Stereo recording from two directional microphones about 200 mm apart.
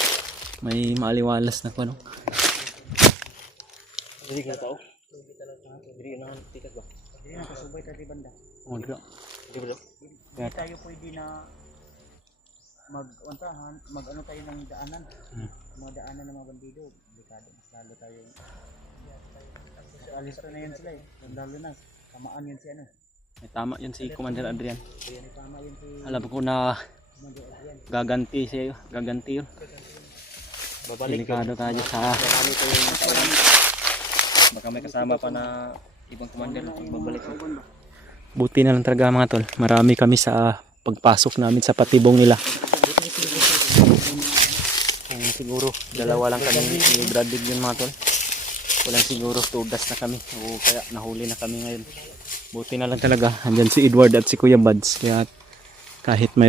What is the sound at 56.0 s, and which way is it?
Speech, 35° right (ahead or behind).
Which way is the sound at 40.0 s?
15° right (ahead or behind).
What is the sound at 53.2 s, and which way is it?
Speech, 15° right (ahead or behind).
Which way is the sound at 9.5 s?
35° left (ahead or behind).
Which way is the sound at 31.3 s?
10° left (ahead or behind).